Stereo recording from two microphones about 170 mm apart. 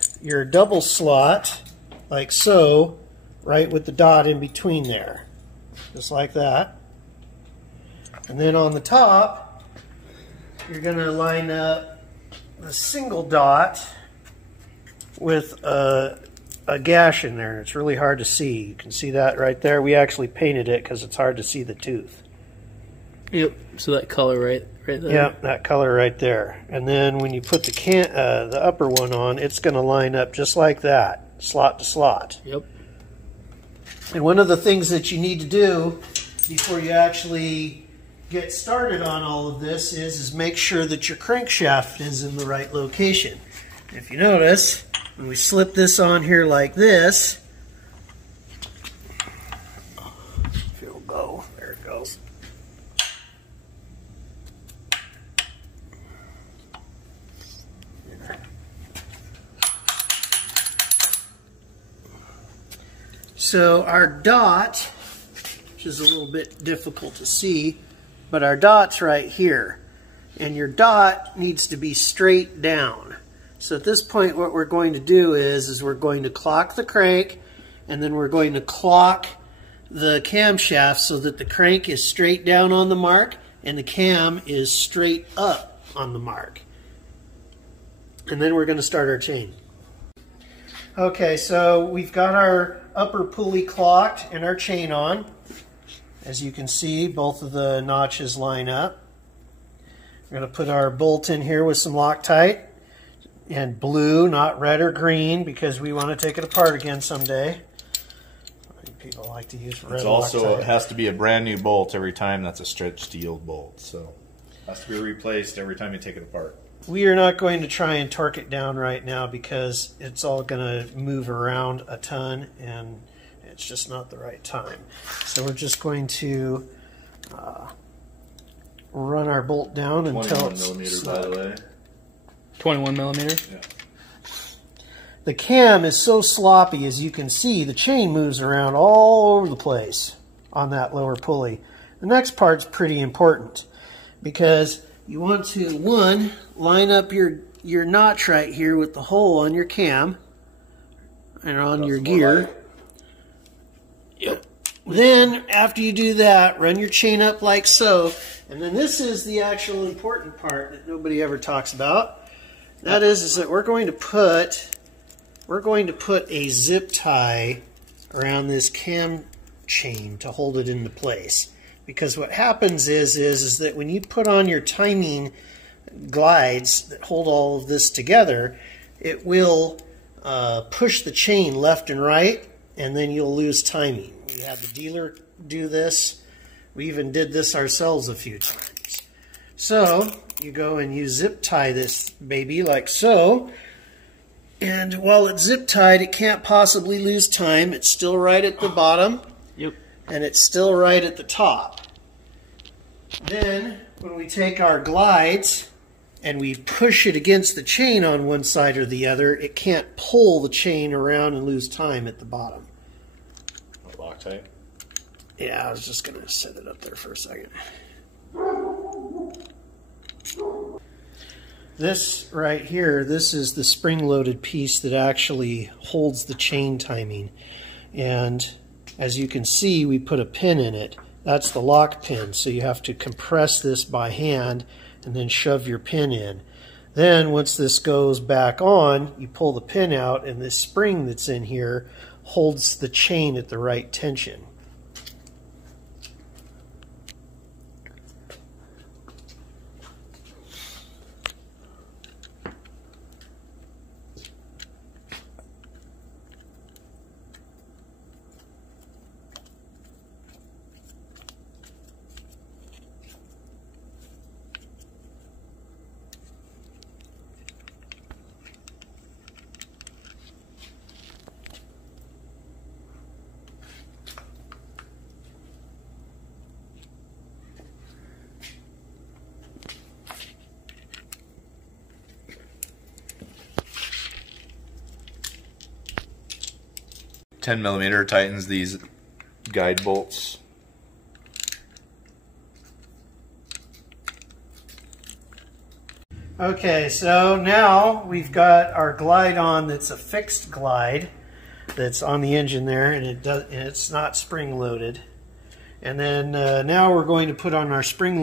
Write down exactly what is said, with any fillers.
your double slot like so, right with the dot in between there, just like that. And then on the top, you're going to line up the single dot with a, a gash in there. It's really hard to see. You can see that right there. We actually painted it because it's hard to see the tooth. Yep. So that color right, right there. Yeah, that color right there. And then when you put the can, uh, the upper one on, it's going to line up just like that, slot to slot. Yep. And one of the things that you need to do before you actually get started on all of this is, is make sure that your crankshaft is in the right location. If you notice, when we slip this on here like this, if it'll go, there it goes. So our dot, which is a little bit difficult to see, but our dot's right here. And your dot needs to be straight down. So at this point what we're going to do is, is we're going to clock the crank, and then we're going to clock the camshaft so that the crank is straight down on the mark and the cam is straight up on the mark. And then we're going to start our chain. Okay, so we've got our upper pulley clocked and our chain on. As you can see, both of the notches line up. We're going to put our bolt in here with some Loctite, and blue, not red or green, because we want to take it apart again someday. People like to use red. It's also, it has to be a brand new bolt every time. That's a stretch steel bolt, so it has to be replaced every time you take it apart. We are not going to try and torque it down right now because it's all going to move around a ton and it's just not the right time. So we're just going to uh, run our bolt down until it's twenty-one millimeter, by the way. twenty-one millimeter? Yeah. The cam is so sloppy, as you can see, the chain moves around all over the place on that lower pulley. The next part's pretty important because you want to, one, line up your, your notch right here with the hole on your cam and on your gear. Yep. Then, after you do that, run your chain up like so. And then this is the actual important part that nobody ever talks about. That is, is that we're going to put, we're going to put a zip tie around this cam chain to hold it into place. Because what happens is, is, is that when you put on your timing glides that hold all of this together, it will uh, push the chain left and right, and then you'll lose timing. We had the dealer do this. We even did this ourselves a few times. So you go and you zip tie this baby like so. And while it's zip tied, it can't possibly lose time. It's still right at the bottom. Yep. And it's still right at the top. Then when we take our glides and we push it against the chain on one side or the other, it can't pull the chain around and lose time at the bottom. Loctite? Yeah, I was just going to set it up there for a second. This right here, this is the spring-loaded piece that actually holds the chain timing. And as you can see, we put a pin in it. That's the lock pin, so you have to compress this by hand and then shove your pin in. Then once this goes back on, you pull the pin out, and this spring that's in here holds the chain at the right tension. ten millimeter tightens these guide bolts. Okay, so now we've got our glide on that's a fixed glide that's on the engine there, and it does, and it's not spring loaded. And then uh, now we're going to put on our spring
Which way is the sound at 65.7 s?
75° right (ahead or behind).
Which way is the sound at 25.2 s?
10° right (ahead or behind).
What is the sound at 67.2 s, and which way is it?
Speech, 35° right (ahead or behind).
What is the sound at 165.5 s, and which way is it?
Speech, 25° right (ahead or behind).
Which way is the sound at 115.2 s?
55° right (ahead or behind).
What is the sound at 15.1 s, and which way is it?
Speech, centre (ahead or behind).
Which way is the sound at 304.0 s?
10° right (ahead or behind).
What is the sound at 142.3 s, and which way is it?
Speech, 20° right (ahead or behind).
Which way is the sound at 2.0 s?
60° left (ahead or behind).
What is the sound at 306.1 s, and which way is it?
A man's voice, 35° right (ahead or behind).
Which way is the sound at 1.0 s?
40° left (ahead or behind).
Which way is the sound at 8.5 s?
65° left (ahead or behind).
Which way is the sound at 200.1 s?
20° right (ahead or behind).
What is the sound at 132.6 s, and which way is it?
Speech, 10° right (ahead or behind).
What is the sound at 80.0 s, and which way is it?
Speech, 55° right (ahead or behind).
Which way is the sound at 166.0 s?
40° right (ahead or behind).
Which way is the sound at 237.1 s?
20° right (ahead or behind).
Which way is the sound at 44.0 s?
65° right (ahead or behind).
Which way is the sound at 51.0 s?
45° right (ahead or behind).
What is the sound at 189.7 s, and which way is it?
Speech, 55° right (ahead or behind).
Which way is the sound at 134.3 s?
20° right (ahead or behind).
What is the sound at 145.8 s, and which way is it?
Speech, 75° right (ahead or behind).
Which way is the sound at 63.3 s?
90° right.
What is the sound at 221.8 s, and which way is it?
Speech, 10° right (ahead or behind).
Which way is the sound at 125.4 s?
20° right (ahead or behind).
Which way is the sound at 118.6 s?
5° left (ahead or behind).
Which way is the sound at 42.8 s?
40° right (ahead or behind).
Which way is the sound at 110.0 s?
55° right (ahead or behind).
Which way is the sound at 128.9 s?
25° right (ahead or behind).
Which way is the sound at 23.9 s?
20° left (ahead or behind).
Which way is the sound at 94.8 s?
5° right (ahead or behind).